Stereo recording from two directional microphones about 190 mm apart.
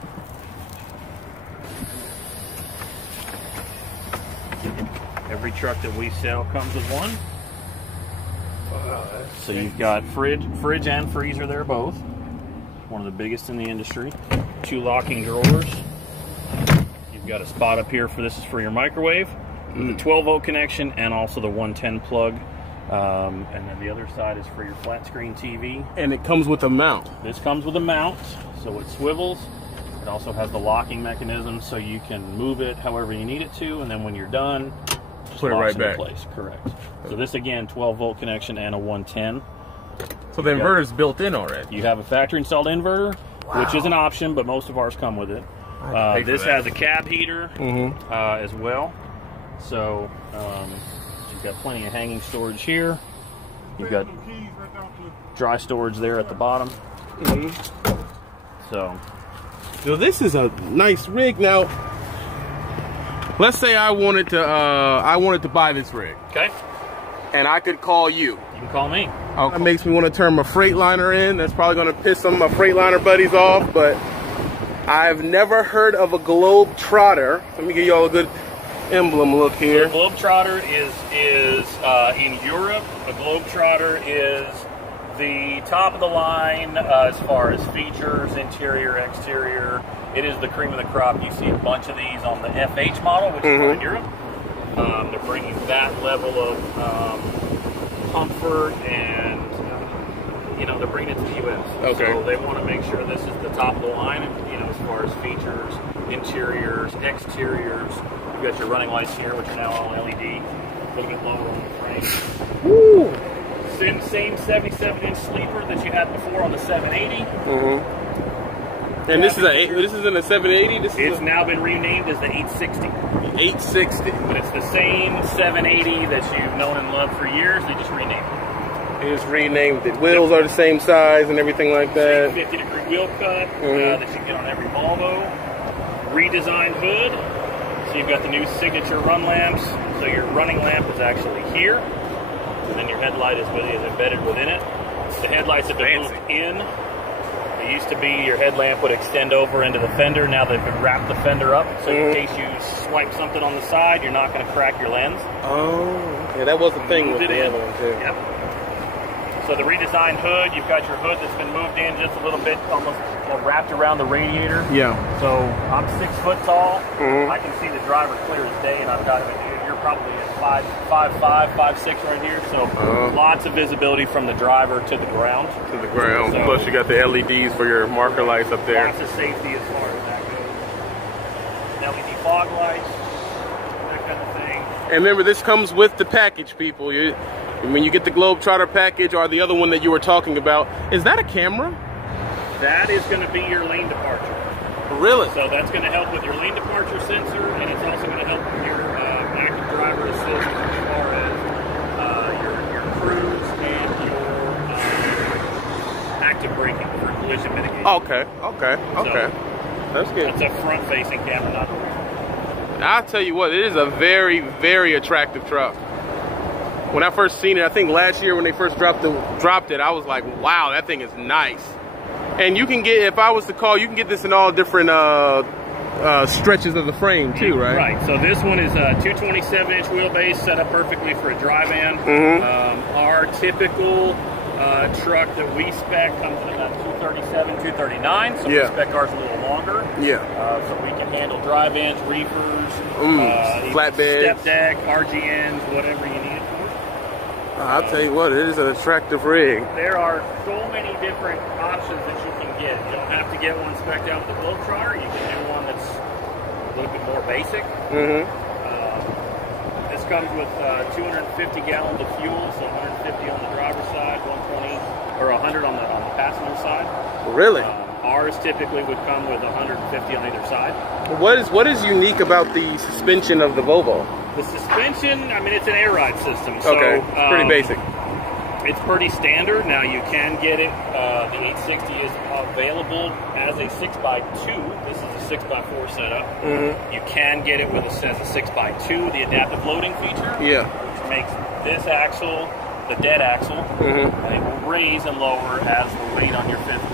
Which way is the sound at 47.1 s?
30° right (ahead or behind).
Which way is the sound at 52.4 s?
45° left (ahead or behind).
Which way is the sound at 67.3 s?
20° left (ahead or behind).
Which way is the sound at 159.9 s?
45° right (ahead or behind).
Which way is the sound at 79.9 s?
25° right (ahead or behind).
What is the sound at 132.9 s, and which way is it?
Speech, 50° right (ahead or behind).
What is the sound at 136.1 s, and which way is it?
Speech, 50° right (ahead or behind).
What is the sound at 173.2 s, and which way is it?
Speech, 45° right (ahead or behind).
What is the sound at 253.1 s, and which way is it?
Speech, 55° left (ahead or behind).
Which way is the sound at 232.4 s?
60° right (ahead or behind).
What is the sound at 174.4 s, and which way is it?
Speech, 30° right (ahead or behind).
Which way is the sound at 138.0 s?
45° right (ahead or behind).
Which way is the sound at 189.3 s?
35° right (ahead or behind).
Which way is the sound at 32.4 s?
40° left (ahead or behind).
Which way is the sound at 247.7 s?
20° left (ahead or behind).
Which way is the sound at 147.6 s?
45° right (ahead or behind).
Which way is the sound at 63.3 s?
30° right (ahead or behind).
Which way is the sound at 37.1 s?
25° left (ahead or behind).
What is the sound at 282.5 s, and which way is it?
Speech, 30° left (ahead or behind).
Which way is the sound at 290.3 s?
20° left (ahead or behind).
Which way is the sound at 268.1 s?
55° left (ahead or behind).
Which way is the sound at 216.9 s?
5° right (ahead or behind).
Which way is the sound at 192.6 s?
65° right (ahead or behind).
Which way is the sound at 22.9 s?
40° right (ahead or behind).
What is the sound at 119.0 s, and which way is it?
Speech, 25° right (ahead or behind).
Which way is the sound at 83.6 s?
55° right (ahead or behind).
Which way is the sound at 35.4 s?
15° right (ahead or behind).